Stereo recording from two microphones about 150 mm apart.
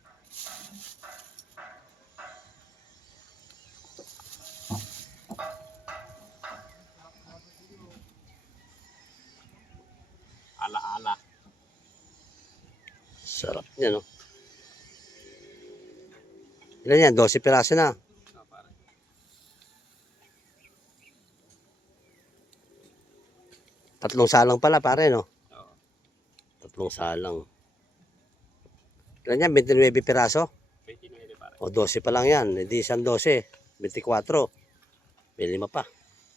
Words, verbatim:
Ala-ala. Sarap niya, no? Ilan yan? twelve piraso na. Tatlong salang pala, pare, no? Oo. Tatlong salang. Ilan yan? twenty-nine piraso? twenty-nine, pare. O, twelve pa lang yan. Hindi isang twelve. twenty-four. May lima pa.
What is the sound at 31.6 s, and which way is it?
Speech, 20° left (ahead or behind).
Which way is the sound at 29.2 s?
20° left (ahead or behind).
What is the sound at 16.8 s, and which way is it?
Speech, 20° left (ahead or behind).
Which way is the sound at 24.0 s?
25° left (ahead or behind).